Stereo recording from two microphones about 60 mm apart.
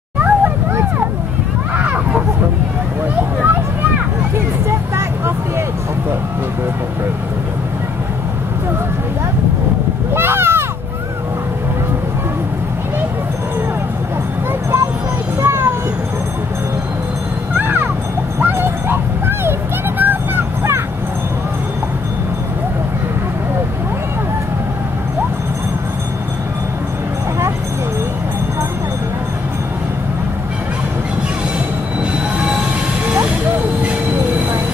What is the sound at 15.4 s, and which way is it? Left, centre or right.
Vehicle, right.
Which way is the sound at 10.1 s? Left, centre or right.
Right.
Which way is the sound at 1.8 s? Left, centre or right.
Right.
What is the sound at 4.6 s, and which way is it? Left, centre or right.
Vehicle, right.